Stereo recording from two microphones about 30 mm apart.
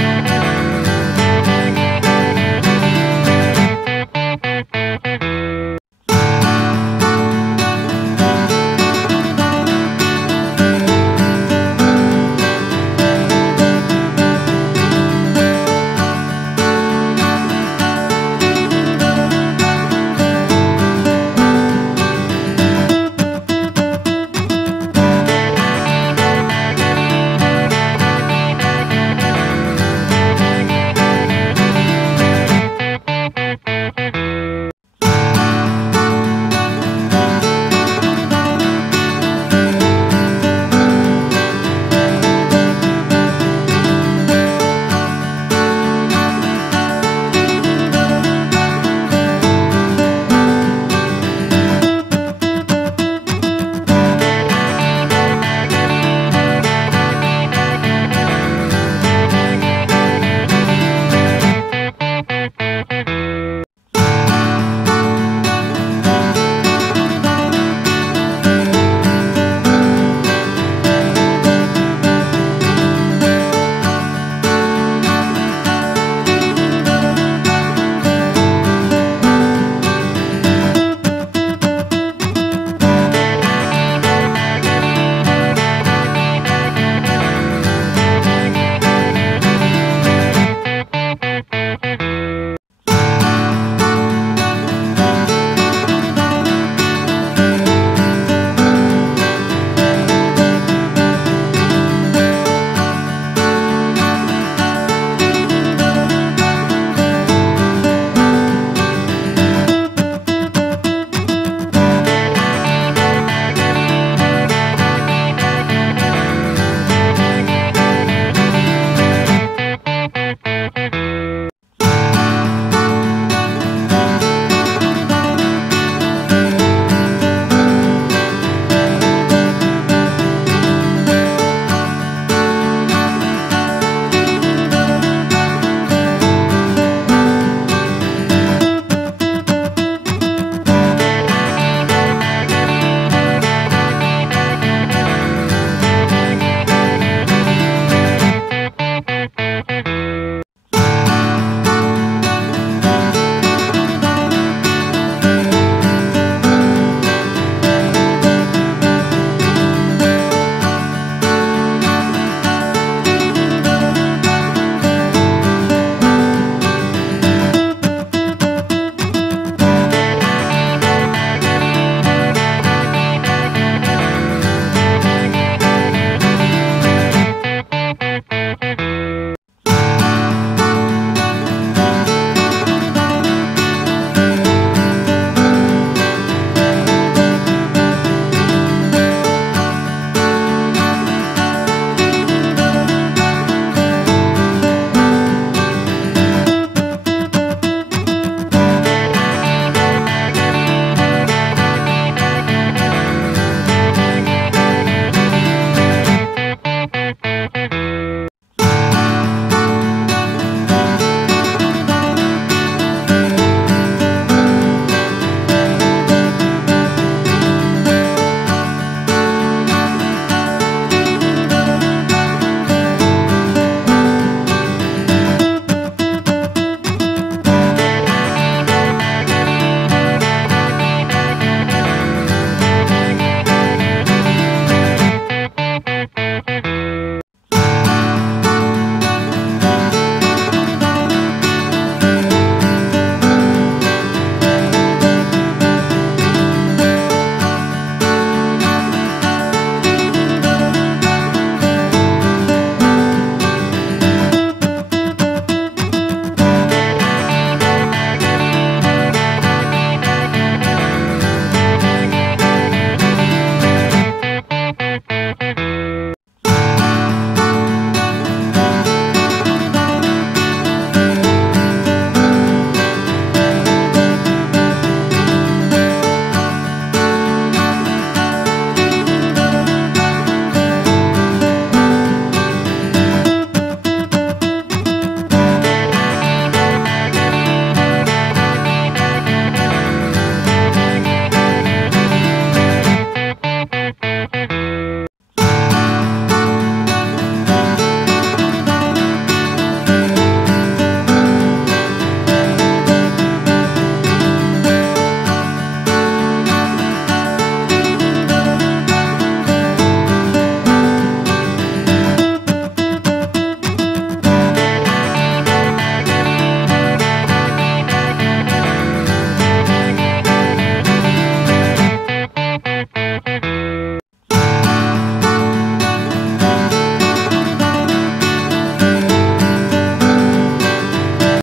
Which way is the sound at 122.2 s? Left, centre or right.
Centre.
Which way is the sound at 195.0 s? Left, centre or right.
Right.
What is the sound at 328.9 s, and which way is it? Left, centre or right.
Music, centre.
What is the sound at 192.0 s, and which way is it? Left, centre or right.
Music, centre.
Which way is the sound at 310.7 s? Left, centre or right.
Right.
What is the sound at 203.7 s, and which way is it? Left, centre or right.
Music, centre.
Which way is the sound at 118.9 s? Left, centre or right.
Centre.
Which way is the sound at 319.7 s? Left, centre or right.
Centre.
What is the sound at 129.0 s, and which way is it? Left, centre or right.
Music, centre.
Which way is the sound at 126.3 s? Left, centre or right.
Centre.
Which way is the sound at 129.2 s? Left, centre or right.
Right.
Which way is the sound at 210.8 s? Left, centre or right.
Centre.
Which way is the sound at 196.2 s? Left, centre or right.
Centre.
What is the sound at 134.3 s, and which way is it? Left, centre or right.
Music, centre.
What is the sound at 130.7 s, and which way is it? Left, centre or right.
Music, right.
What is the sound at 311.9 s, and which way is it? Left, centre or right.
Music, centre.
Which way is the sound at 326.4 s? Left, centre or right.
Centre.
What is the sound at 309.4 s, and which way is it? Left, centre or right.
Music, centre.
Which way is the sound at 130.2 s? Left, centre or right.
Centre.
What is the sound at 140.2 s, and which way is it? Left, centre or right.
Music, centre.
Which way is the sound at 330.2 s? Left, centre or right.
Right.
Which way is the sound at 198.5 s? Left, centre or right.
Centre.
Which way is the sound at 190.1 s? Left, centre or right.
Right.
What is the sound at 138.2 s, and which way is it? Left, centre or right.
Music, centre.